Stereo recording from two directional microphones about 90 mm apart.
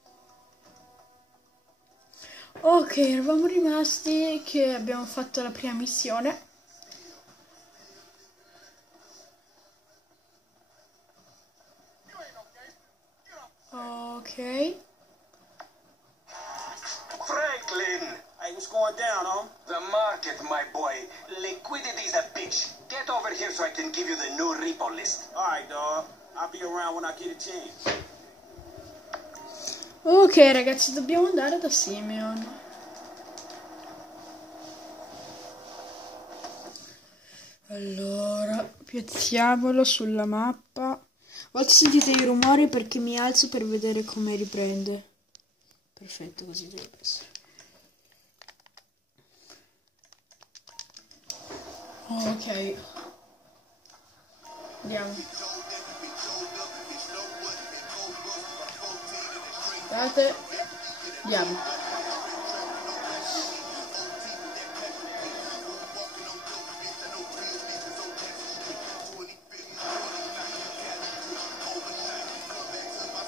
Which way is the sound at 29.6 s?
35° left (ahead or behind).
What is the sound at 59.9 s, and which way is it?
Television, 35° left (ahead or behind).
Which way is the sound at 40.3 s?
30° left (ahead or behind).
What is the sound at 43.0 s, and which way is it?
Speech, 35° left (ahead or behind).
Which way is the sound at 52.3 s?
60° left (ahead or behind).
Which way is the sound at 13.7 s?
20° left (ahead or behind).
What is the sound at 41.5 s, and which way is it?
Speech, 85° left.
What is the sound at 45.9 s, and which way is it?
Speech, 90° left.